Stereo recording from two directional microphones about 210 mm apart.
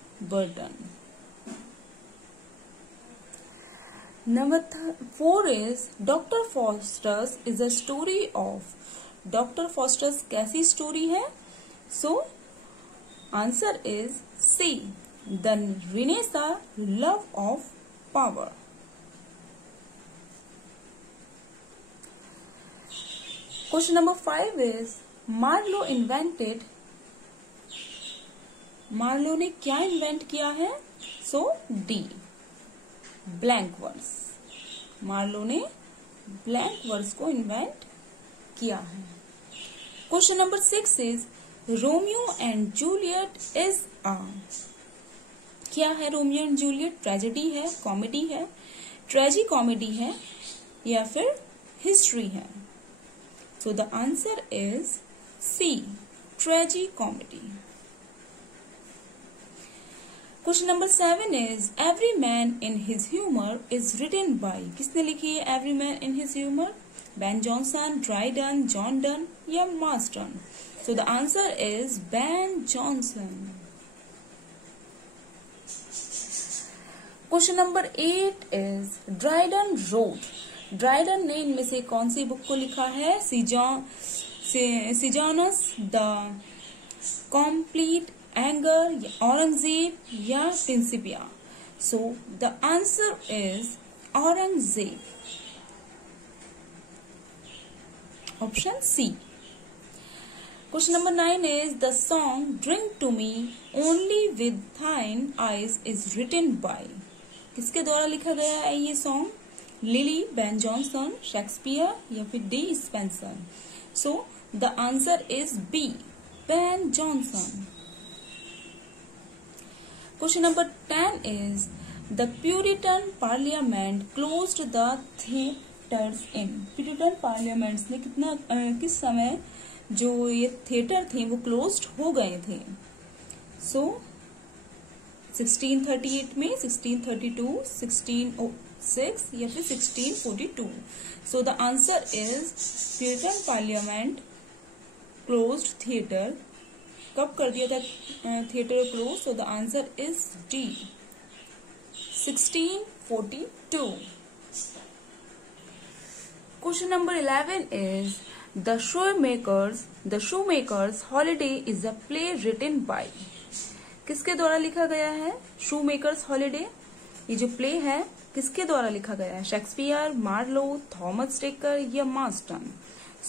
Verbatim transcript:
burden. Number four is Doctor Faustus is a story of. Doctor Faustus कैसी story है? So answer is C. The Renaissance love of power. Question number five is Marlowe invented. Marlowe ने क्या invent किया है? So D. Blank verse. Marlowe ने blank verse को invent किया है. Question number six is Romeo and Juliet is a. क्या है रोमियो एंड जूलियट? ट्रेजेडी है, कॉमेडी है, ट्रेजी कॉमेडी है या फिर हिस्ट्री है? So the answer is C, ट्रेजी comedy. Question number seven is every man in his humour is written by. किसने लिखी है every man in his humour? Ben Jonson, Dryden, John Donne या Marston? So the answer is Ben Jonson. Question number eight is Dryden road. Dryden ने इनमें से कौन सी book को लिखा है? Seasons, the complete anger, Aurangzeb या Principia? So the answer is Aurangzeb. Option C. Question number nine is the song Drink to Me Only with Thine Eyes is written by. किसके द्वारा लिखा गया है ये song? Lily, Ben Jonson, Shakespeare या फिर D Spencer? So the answer is B, Ben Jonson. Question number ten is the Puritan parliament closed the theatres in. Puritan parliaments ने कितना uh, किस समय जो ये थिएटर थे वो क्लोज्ड हो गए थे? सो सिक्सटीन थर्टी एट में, sixteen thirty two, sixteen O six या फिर sixteen forty two? So the answer is Puritan parliament closed theatre. कब कर दिया था theatre close? So the answer is D, sixteen forty two. Question number eleven is The Shoemakers, The Shoemaker's Holiday is a play written by. किसके द्वारा लिखा गया है Shoemaker's Holiday? ये जो प्ले है किसके द्वारा लिखा गया है? शेक्सपियर, मार्लो, थॉमस टेकर या मार्स्टन?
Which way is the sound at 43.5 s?
35° right (ahead or behind).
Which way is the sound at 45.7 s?
30° right (ahead or behind).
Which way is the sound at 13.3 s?
20° right (ahead or behind).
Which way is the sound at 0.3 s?
25° right (ahead or behind).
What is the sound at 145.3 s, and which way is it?
Speech, 35° right (ahead or behind).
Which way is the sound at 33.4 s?
20° right (ahead or behind).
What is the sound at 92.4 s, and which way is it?
A woman's voice, 35° right (ahead or behind).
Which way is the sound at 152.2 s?
25° right (ahead or behind).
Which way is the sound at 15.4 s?
20° right (ahead or behind).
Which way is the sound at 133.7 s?
30° right (ahead or behind).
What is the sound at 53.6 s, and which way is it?
A woman's voice, 30° right (ahead or behind).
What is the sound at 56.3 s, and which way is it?
A woman's voice, 30° right (ahead or behind).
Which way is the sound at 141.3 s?
30° right (ahead or behind).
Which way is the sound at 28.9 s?
25° right (ahead or behind).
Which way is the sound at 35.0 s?
25° right (ahead or behind).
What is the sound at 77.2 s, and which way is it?
A woman's voice, 15° right (ahead or behind).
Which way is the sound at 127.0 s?
25° right (ahead or behind).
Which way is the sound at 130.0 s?
30° right (ahead or behind).